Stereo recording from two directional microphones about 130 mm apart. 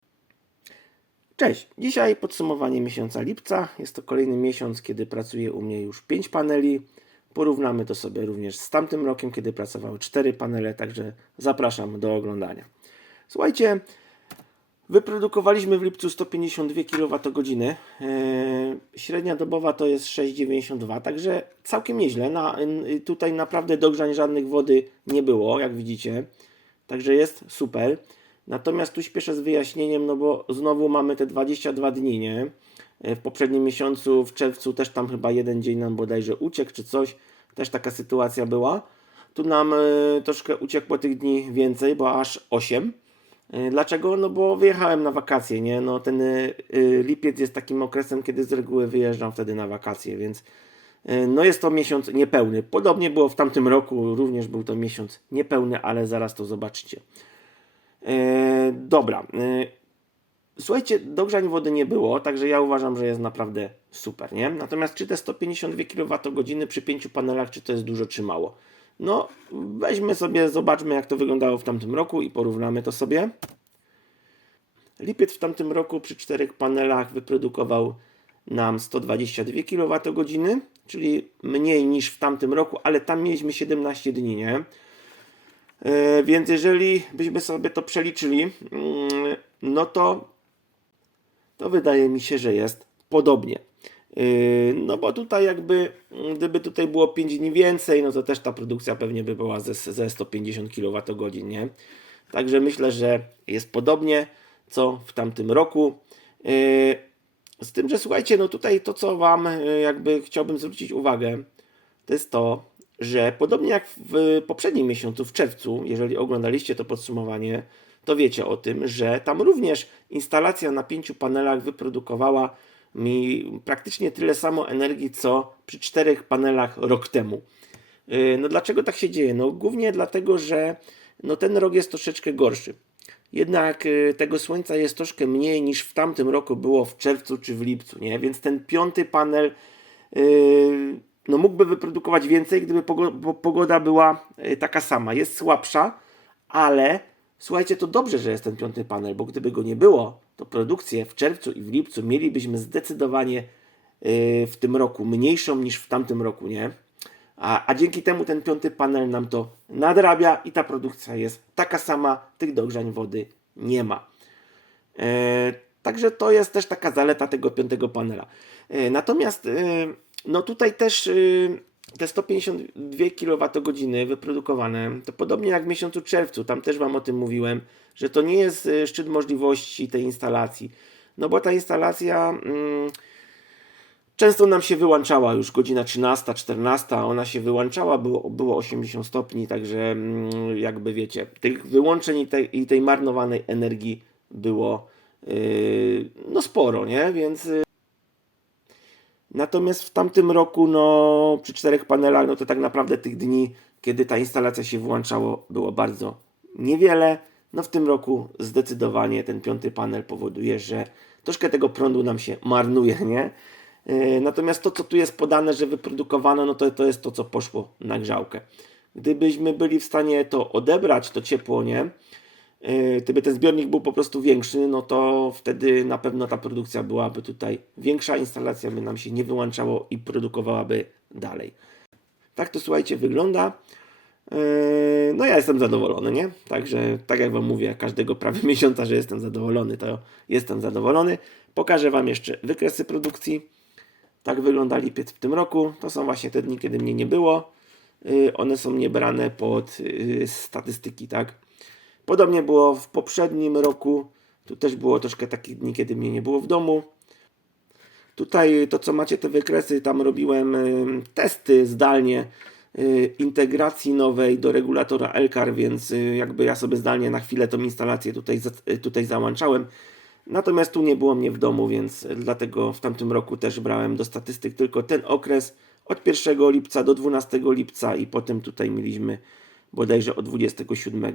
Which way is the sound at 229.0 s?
55° right (ahead or behind).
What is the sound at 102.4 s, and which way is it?
Speech, 35° right (ahead or behind).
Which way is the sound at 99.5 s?
90° right.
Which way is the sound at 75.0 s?
30° right (ahead or behind).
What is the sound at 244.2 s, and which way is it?
Speech, 30° right (ahead or behind).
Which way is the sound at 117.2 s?
40° right (ahead or behind).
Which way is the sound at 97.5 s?
70° right (ahead or behind).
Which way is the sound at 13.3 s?
15° right (ahead or behind).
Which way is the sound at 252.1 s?
40° right (ahead or behind).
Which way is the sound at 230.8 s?
35° right (ahead or behind).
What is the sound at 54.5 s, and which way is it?
Speech, 10° right (ahead or behind).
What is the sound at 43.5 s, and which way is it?
Speech, 20° right (ahead or behind).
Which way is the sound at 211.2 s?
25° right (ahead or behind).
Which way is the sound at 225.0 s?
55° right (ahead or behind).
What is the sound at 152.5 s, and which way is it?
Speech, 25° right (ahead or behind).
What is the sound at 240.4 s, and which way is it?
Speech, 25° right (ahead or behind).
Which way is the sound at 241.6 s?
55° right (ahead or behind).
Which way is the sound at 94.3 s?
55° right (ahead or behind).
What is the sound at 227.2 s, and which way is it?
Speech, 35° right (ahead or behind).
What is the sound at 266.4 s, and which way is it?
Speech, 25° right (ahead or behind).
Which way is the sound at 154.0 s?
40° right (ahead or behind).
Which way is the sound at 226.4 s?
60° right (ahead or behind).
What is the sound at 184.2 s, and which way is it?
Speech, 30° right (ahead or behind).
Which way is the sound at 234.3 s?
25° right (ahead or behind).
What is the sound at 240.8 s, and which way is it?
Speech, 40° right (ahead or behind).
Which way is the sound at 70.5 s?
30° right (ahead or behind).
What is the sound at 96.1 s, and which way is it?
Speech, 45° right (ahead or behind).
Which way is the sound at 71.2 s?
40° right (ahead or behind).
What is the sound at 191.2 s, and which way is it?
Speech, 45° right (ahead or behind).